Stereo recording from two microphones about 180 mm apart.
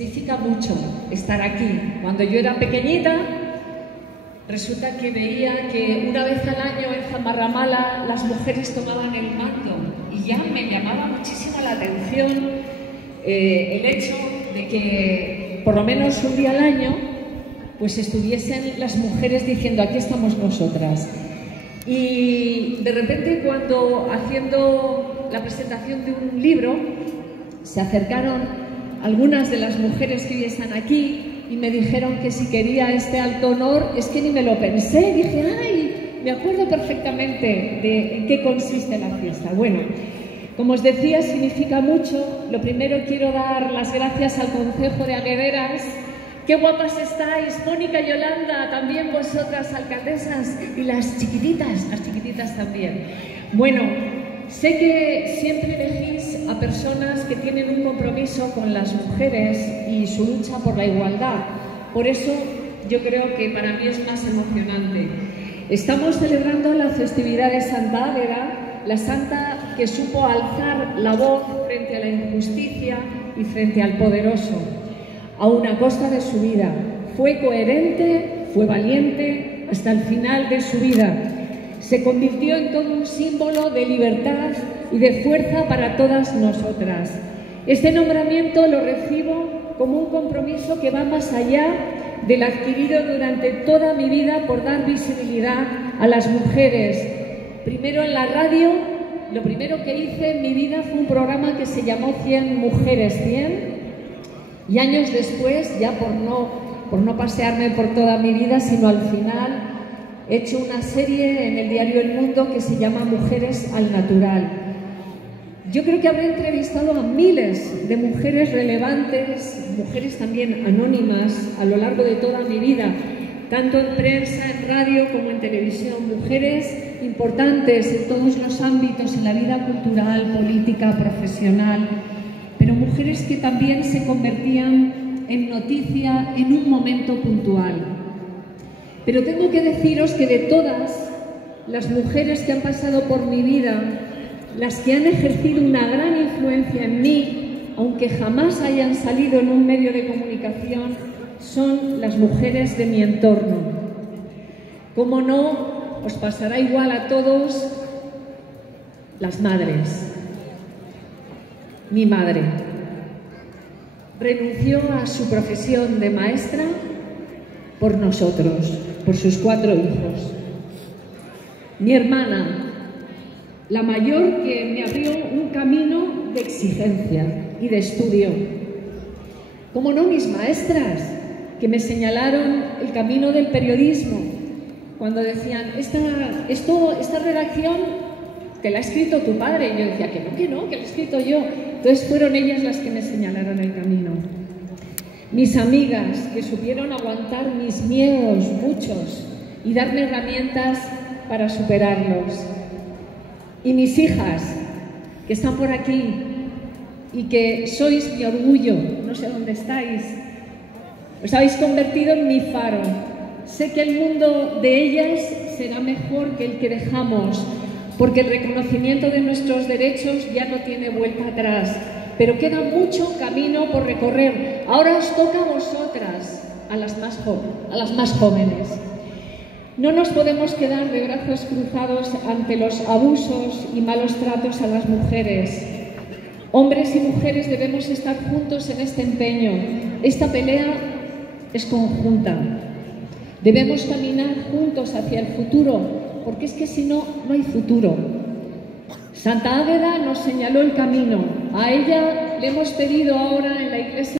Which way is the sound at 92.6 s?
5° right (ahead or behind).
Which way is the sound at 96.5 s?
5° right (ahead or behind).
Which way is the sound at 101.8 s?
10° left (ahead or behind).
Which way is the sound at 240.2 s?
25° right (ahead or behind).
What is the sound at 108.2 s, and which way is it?
A woman's voice, 10° left (ahead or behind).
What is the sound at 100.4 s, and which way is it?
A woman's voice, 10° left (ahead or behind).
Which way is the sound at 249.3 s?
25° right (ahead or behind).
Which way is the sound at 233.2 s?
5° left (ahead or behind).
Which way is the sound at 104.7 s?
10° left (ahead or behind).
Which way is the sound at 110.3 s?
20° right (ahead or behind).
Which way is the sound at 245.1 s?
10° left (ahead or behind).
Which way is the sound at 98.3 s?
50° left (ahead or behind).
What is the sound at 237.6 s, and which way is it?
A woman's voice, 25° right (ahead or behind).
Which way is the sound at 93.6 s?
25° right (ahead or behind).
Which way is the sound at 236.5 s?
Centre (ahead or behind).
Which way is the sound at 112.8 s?
15° left (ahead or behind).